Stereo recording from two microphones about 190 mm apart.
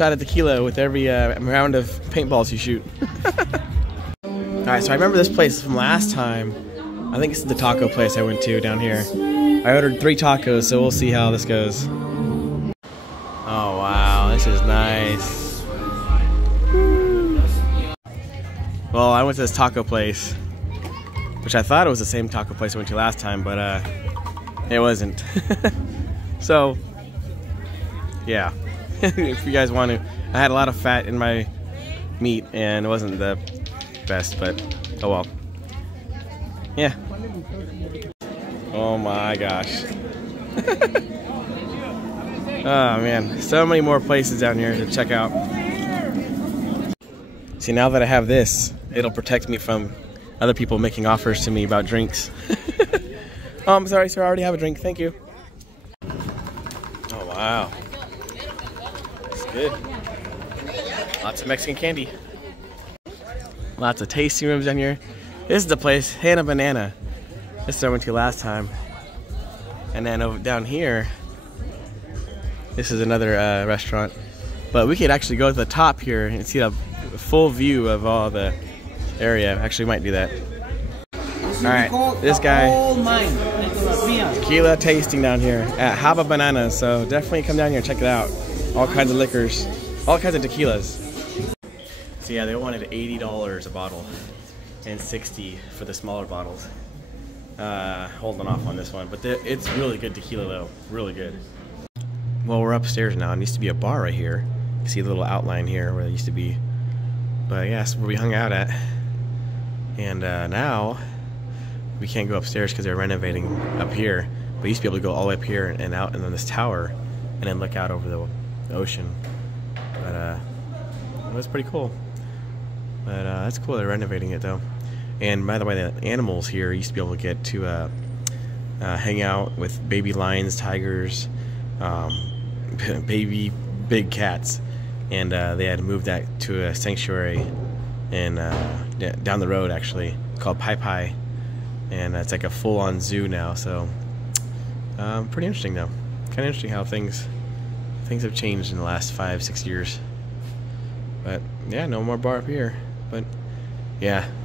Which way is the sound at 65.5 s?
10° right (ahead or behind).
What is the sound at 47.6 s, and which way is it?
Speech, centre (ahead or behind).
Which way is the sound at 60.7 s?
65° right (ahead or behind).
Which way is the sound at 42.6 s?
5° left (ahead or behind).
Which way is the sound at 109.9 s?
Centre (ahead or behind).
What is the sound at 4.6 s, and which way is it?
Speech, 5° left (ahead or behind).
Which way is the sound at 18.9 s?
5° left (ahead or behind).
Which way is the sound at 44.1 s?
Centre (ahead or behind).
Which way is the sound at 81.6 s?
Centre (ahead or behind).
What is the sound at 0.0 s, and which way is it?
Speech, centre (ahead or behind).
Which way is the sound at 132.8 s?
Centre (ahead or behind).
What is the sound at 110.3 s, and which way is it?
Speech, centre (ahead or behind).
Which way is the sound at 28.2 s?
Centre (ahead or behind).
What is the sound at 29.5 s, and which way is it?
A man's voice, centre (ahead or behind).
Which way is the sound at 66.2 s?
5° right (ahead or behind).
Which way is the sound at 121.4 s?
5° left (ahead or behind).